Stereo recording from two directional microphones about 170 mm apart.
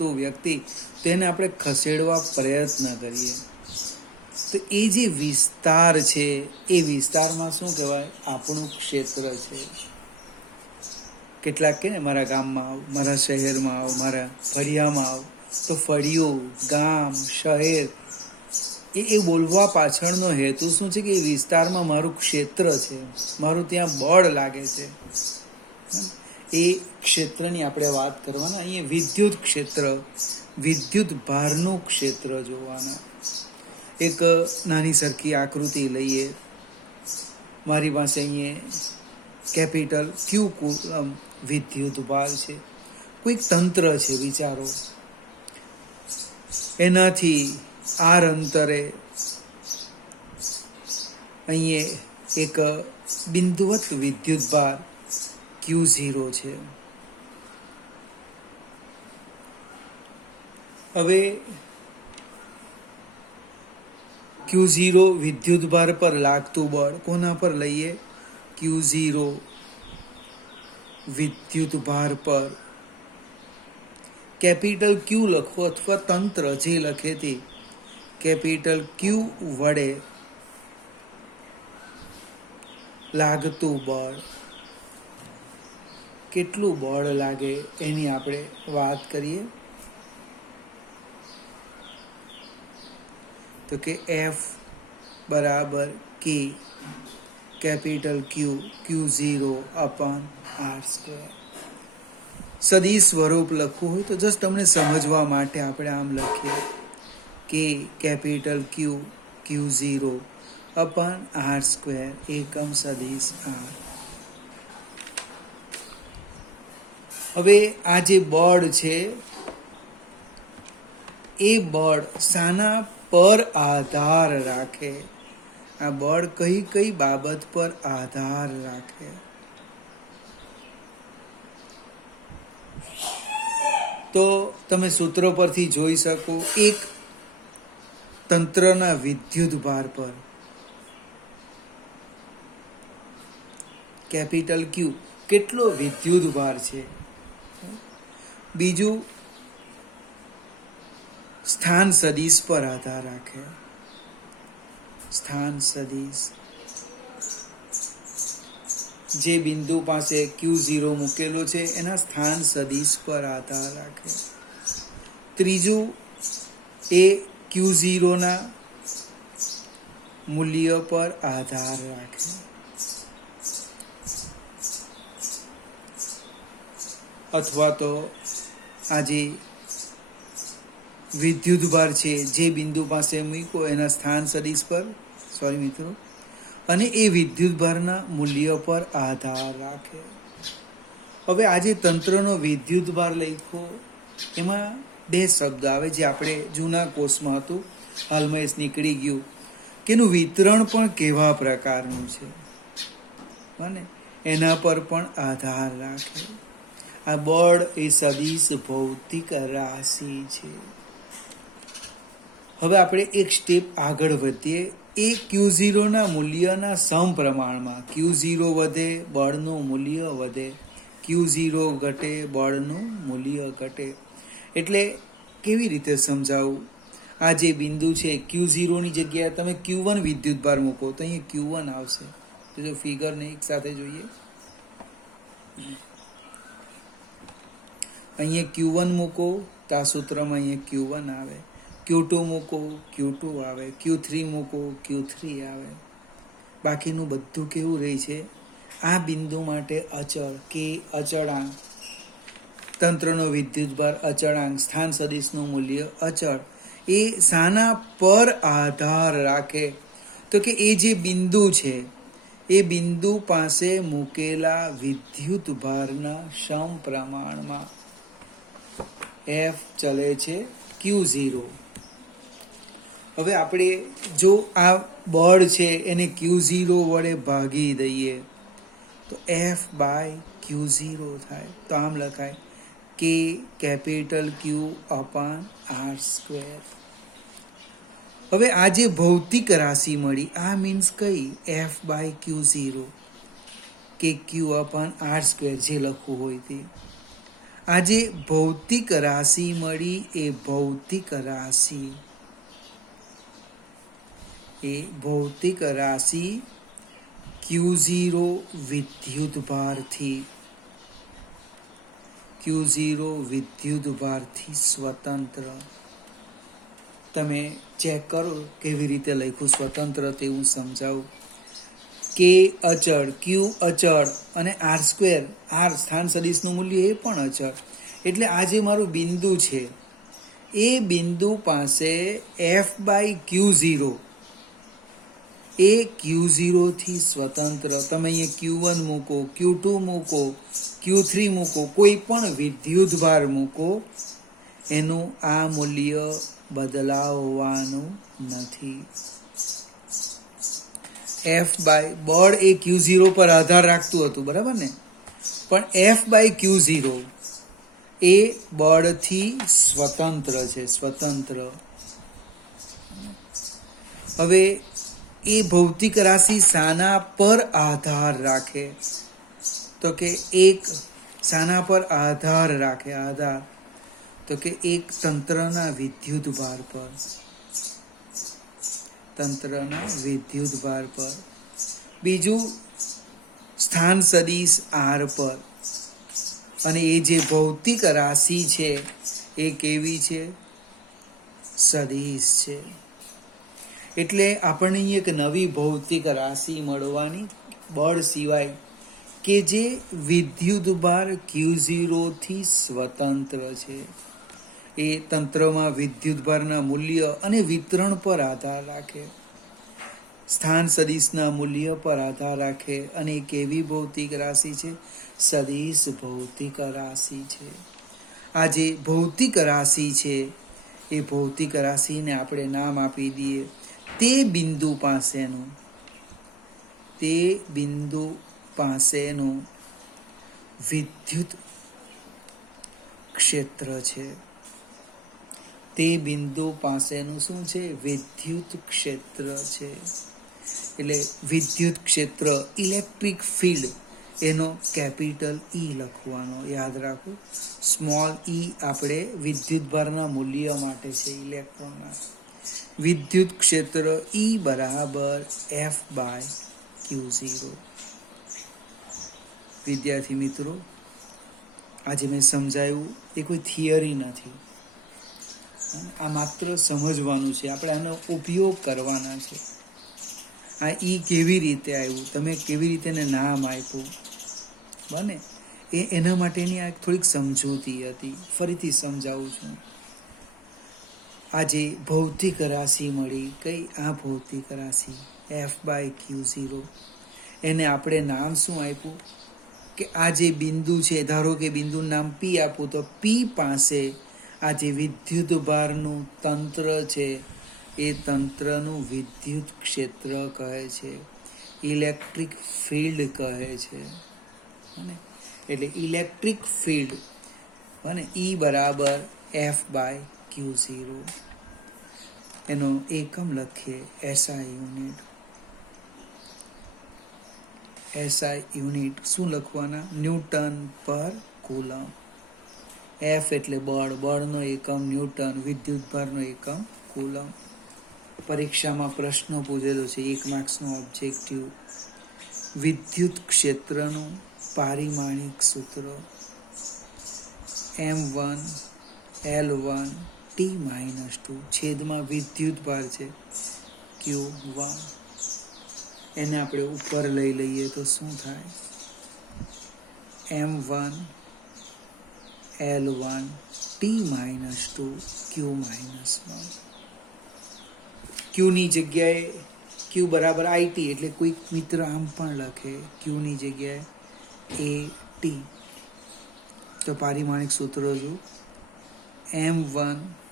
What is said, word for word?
વ્યક્તિ તેને આપણે ખસેડવા પ્રયત્ન કરીએ તો એ જે વિસ્તાર છે એ વિસ્તારમાં શું કહેવાય, આપણું ક્ષેત્ર છે. કેટલાક કે ને મારા ગામમાં આવ, મારા શહેરમાં આવ, મારા ફળિયામાં આવ, તો ફળિયું, ગામ, શહેર એ એ બોલવા પાછળનો હેતુ શું છે કે એ વિસ્તારમાં મારું ક્ષેત્ર છે, મારું ત્યાં બળ લાગે છે. એ ક્ષેત્રની આપણે વાત કરવાના. અહીંયા વિદ્યુત ક્ષેત્ર, વિદ્યુત ભારનું ક્ષેત્ર જોવાના. એક નાની સરખી આકૃતિ લઈએ. મારી પાસે અહીંયા કેપિટલ ક્યુ કુલમ વિદ્યુત ભાર છે. કોઈક તંત્ર છે, વિચારો. એનાથી આર અંતરે અહીંયા એક બિંદુવત વિદ્યુત ભાર ક્યુ ઝીરો છે. હવે ક્યુ ઝીરો વિદ્યુત ભાર પર લાગતું બળ કોના પર લઈએ? ક્યુ ઝીરો વિદ્યુત ભાર પર કેપિટલ ક્યુ લખો અથવા તંત્ર જે લખે તે કેપિટલ ક્યુ વડે લાગતું બળ. કેટલું બળ લાગે એની આપણે વાત કરીએ તો કે એફ બરાબર કે કેપિટલ ક્યુ Q zero upon R square. સદી સ્વરૂપ લખવું હોય તો જસ્ટ તમને સમજવા માટે આપણે આમ લખીએ કે કેપિટલ ક્યુ Q zero upon R square એકમ સદીશ આર. હવે આ જે બળ છે એ બળ શાના પર આધાર રાખે? આ બળ કઈ કઈ બાબત પર આધાર રાખે? તો તમે સૂત્ર પરથી જોઈ શકો. એક તંત્રના વિદ્યુત ભાર પર કેપિટલ ક્યુ કેટલો વિદ્યુત ભાર છે. બીજું સ્થાન સદિશ પર આધાર રાખે. સ્થાન સદિશ. જે બિંદુ પાસે ક્યુ ઝીરો મૂકેલો છે એના સ્થાન સદિશ પર આધાર રાખે. ત્રીજું એ ક્યુ ઝીરોના મૂલ્ય પર આધાર રાખે. અથવા તો આ જે વિદ્યુતભાર છે જે બિંદુ પાસે મૂક્યો એના સ્થાન સદિશ પર, સોરી મિત્રો, અને એ વિદ્યુતભારના મૂલ્ય પર આધાર રાખે. હવે આજે તંત્રનો વિદ્યુતભાર લખ્યો એમાં બે શબ્દ આવે જે આપણે જૂના કોર્સમાં હતું, હાલમાં એ નીકળી ગયું, કે એનું વિતરણ પણ કેવા પ્રકારનું છે અને એના પર પણ આધાર રાખે. આ બળ એ સદિશ ભૌતિક રાશિ છે. હવે આપણે એક સ્ટેપ આગળ વધીએ. એ ક્યુ ઝીરોના મૂલ્યના સમપ્રમાણમાં ક્યુ ઝીરો વધે બળનું મૂલ્ય વધે, ક્યુ ઝીરો ઘટે બળનું મૂલ્ય ઘટે. એટલે કેવી રીતે સમજાવું? આ જે બિંદુ છે ક્યુ ઝીરોની જગ્યાએ તમે ક્યુ વન વિદ્યુતભાર મૂકો તો અહીંયા ક્યુ વન આવશે. તો જો ફિગરને એક સાથે જોઈએ, અહીંયા ક્યુ વન મૂકો તો આ સૂત્રમાં અહીંયા ક્યુ વન આવે, ક્યુ ટુ મૂકો ક્યુ ટુ આવે, ક્યુ થ્રી મૂકો ક્યુ થ્રી આવે. બાકીનું બધું કેવું રહે છે? આ બિંદુ માટે અચળ કે અચળાંક, તંત્રનો વિદ્યુતભાર અચળાંક, સ્થાન સદિશનું મૂલ્ય અચળ. એ શાના પર આધાર રાખે? તો કે એ જે બિંદુ છે એ બિંદુ પાસે મૂકેલા વિદ્યુતભારના સમપ્રમાણમાં. એફ ચલે છે ક્યુ ઝીરો. હવે આપણે જો આ બળ છે એને ક્યુ ઝીરો વડે ભાગી દઈએ તો એફ બાય ક્યુ ઝીરો થાય. તો આમ લખાય કે કેપિટલ ક્યુ અપાન આર સ્ક્વેર. હવે આ જે ભૌતિક રાશિ મળી આ મીન્સ કઈ? એફ બાય ક્યુ ઝીરો, કે ક્યુ અપાન આર સ્ક્વેર જે લખવું હોય તે. આ જે ભૌતિક રાશિ મળી એ ભૌતિક રાશિ એ ભૌતિક રાશિ ક્યુ ઝીરો વિદ્યુત ભારથી ક્યુ ઝીરો વિદ્યુત ભારથી સ્વતંત્ર. તમે ચેક કરો કેવી રીતે લખ્યું સ્વતંત્ર તે હું સમજાવું. કે અચળ, ક્યુ અચળ અને આર સ્ક્વેર, આર સ્થાન સદિશનું મૂલ્ય એ પણ અચળ. એટલે આ જે મારું બિંદુ છે એ બિંદુ પાસે એફ બાય ક્યુ ઝીરો એ ક્યુ ઝીરોથી સ્વતંત્ર. તમે અહીંયા ક્યુ વન મૂકો, ક્યુ ટુ મૂકો, ક્યુ થ્રી મૂકો, કોઈ પણ વિદ્યુત ભાર મૂકો, એનું આ મૂલ્ય બદલાવવાનું નથી. એફ બાય બળ એ ક્યુ ઝીરો પર આધાર રાખતું હતું, બરાબર ને? પણ એફ બાય ક્યુ ઝીરો એ બળથી સ્વતંત્ર છે, સ્વતંત્ર. હવે એ ભૌતિક રાશિ શાના પર આધાર રાખે? તો કે એક શાના પર આધાર રાખે? આધાર તો કે એક તંત્રના વિદ્યુત ભાર પર, તંત્રના વિદ્યુત ભાર પર. બીજું સ્થાન સદિશ આર પર. અને એ જે ભૌતિક રાશિ છે એ કેવી છે? સદિશ છે. એટલે આપણને એક નવી ભૌતિક રાશિ મળવાની બળ સિવાય કે જે વિદ્યુત ભાર ક્યુ ઝીરો થી સ્વતંત્ર છે. એ તંત્રમાં વિદ્યુત ભારના મૂલ્ય અને વિતરણ પર આધાર રાખે, સ્થાન સદિશના મૂલ્ય પર આધાર રાખે. અને કેવી ભૌતિક રાશિ છે? સદિશ ભૌતિક રાશિ છે. આ જે ભૌતિક રાશિ છે એ ભૌતિક રાશિને આપણે નામ આપી દઈએ તે બિંદુ પાસેનું, તે બિંદુ પાસેનું વિદ્યુત ક્ષેત્ર છે. તે બિંદુ પાસેનું શું છે? વિદ્યુત ક્ષેત્ર છે. એટલે વિદ્યુત ક્ષેત્ર, ઇલેક્ટ્રિક ફિલ્ડ, એનો કેપિટલ ઈ લખવાનો, યાદ રાખો. સ્મોલ ઈ આપણે વિદ્યુત ભારના મૂલ્ય માટે છે, ઇલેક્ટ્રોનના. વિદ્યુત ક્ષેત્ર ઈ બરાબર એફ બાય ક્યુ ઝીરો. વિદ્યાર્થી મિત્રો, આજે મેં સમજાયું એ કોઈ થિયરી નથી, આ માત્ર સમજવાનું છે. આપણે આનો ઉપયોગ કરવાના છે. આ ઈ કેવી રીતે આવ્યું, તમે કેવી રીતે એને નામ આપ્યું, બને એ એના માટેની આ થોડીક સમજૂતી હતી. ફરીથી સમજાવું છું. આજે ભૌતિક રાશિ મળી, કઈ? આ ભૌતિક રાશિ એફ બાય ક્યુ ઝીરો. એને આપણે નામ શું આપ્યું? કે આ જે બિંદુ છે, ધારો કે બિંદુનું નામ પી આપું, તો પી પાસે આ જે વિદ્યુત ભારનું તંત્ર છે એ તંત્રનું વિદ્યુત ક્ષેત્ર કહે છે, ઇલેક્ટ્રિક ફિલ્ડ કહે છે. એટલે ઇલેક્ટ્રિક ફિલ્ડ અને ઈ બરાબર એફ બાય ક્યુ ઝીરો. એનો એકમ લખીએ એસઆઈ યુનિટ. એસઆઈ યુનિટ શું લખવાના? ન્યૂટન પર કુલમ. એફ એટલે બળ, બળનો એકમ ન્યૂટન, વિદ્યુત ભારનો એકમ કુલમ. પરીક્ષામાં પ્રશ્નો પૂછેલો છે, એક માર્ક્સનો ઓબ્જેક્ટિવ. વિદ્યુત ક્ષેત્રનું પારિમાણિક સૂત્ર એમ one L one T minus two, છેદમાં વિદ્યુત ભાર છે ક્યુ વન. એને આપણે ઉપર લઈ લઈએ તો શું થાય? એમ one L one T minus two ક્યુ માઇનસ વન. ક્યુની જગ્યાએ ક્યુ બરાબર આઈટી, એટલે કોઈક મિત્ર આમ પણ લખે ક્યુની જગ્યાએ એ ટી. તો પારિમાણિક સૂત્રો જો એમ વન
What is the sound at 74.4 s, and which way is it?
Speech, 55° right (ahead or behind).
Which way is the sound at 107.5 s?
60° right (ahead or behind).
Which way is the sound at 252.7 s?
55° right (ahead or behind).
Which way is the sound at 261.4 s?
60° right (ahead or behind).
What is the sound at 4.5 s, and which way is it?
Speech, 55° right (ahead or behind).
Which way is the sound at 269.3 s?
50° right (ahead or behind).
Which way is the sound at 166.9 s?
60° right (ahead or behind).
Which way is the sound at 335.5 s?
60° right (ahead or behind).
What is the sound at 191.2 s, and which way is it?
Speech, 50° right (ahead or behind).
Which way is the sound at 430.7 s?
60° right (ahead or behind).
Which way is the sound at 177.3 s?
45° right (ahead or behind).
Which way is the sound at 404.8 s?
55° right (ahead or behind).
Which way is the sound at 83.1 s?
60° right (ahead or behind).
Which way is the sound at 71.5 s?
60° right (ahead or behind).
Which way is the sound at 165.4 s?
60° right (ahead or behind).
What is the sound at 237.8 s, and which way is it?
Speech, 55° right (ahead or behind).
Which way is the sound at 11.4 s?
55° right (ahead or behind).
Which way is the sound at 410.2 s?
55° right (ahead or behind).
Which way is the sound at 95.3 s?
60° right (ahead or behind).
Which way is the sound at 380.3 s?
65° right (ahead or behind).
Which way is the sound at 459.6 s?
60° right (ahead or behind).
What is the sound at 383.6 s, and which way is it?
Speech, 60° right (ahead or behind).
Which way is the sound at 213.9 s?
50° right (ahead or behind).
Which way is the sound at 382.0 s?
55° right (ahead or behind).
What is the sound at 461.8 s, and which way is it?
Speech, 60° right (ahead or behind).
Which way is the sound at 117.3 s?
50° right (ahead or behind).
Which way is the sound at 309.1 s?
60° right (ahead or behind).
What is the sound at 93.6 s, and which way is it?
Speech, 65° right (ahead or behind).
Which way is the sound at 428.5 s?
60° right (ahead or behind).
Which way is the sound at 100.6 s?
50° right (ahead or behind).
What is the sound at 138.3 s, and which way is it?
Speech, 60° right (ahead or behind).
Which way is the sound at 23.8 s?
55° right (ahead or behind).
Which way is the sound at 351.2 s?
60° right (ahead or behind).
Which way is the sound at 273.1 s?
50° right (ahead or behind).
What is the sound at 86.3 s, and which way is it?
Speech, 55° right (ahead or behind).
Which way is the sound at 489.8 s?
60° right (ahead or behind).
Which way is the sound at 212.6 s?
50° right (ahead or behind).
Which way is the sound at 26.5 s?
50° right (ahead or behind).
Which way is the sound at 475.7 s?
60° right (ahead or behind).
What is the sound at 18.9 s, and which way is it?
Speech, 55° right (ahead or behind).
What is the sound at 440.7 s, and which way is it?
Speech, 60° right (ahead or behind).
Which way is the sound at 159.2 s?
45° right (ahead or behind).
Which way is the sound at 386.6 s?
60° right (ahead or behind).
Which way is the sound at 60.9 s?
50° right (ahead or behind).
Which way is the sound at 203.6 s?
55° right (ahead or behind).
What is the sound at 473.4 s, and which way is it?
Speech, 45° right (ahead or behind).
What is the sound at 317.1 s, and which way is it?
Speech, 45° right (ahead or behind).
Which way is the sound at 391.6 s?
60° right (ahead or behind).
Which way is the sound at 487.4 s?
55° right (ahead or behind).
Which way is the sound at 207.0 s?
55° right (ahead or behind).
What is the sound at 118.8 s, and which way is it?
Speech, 55° right (ahead or behind).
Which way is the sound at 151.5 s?
60° right (ahead or behind).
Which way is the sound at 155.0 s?
60° right (ahead or behind).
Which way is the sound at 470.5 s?
60° right (ahead or behind).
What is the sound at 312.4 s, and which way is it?
Speech, 60° right (ahead or behind).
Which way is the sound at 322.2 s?
50° right (ahead or behind).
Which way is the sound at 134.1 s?
55° right (ahead or behind).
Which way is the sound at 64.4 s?
60° right (ahead or behind).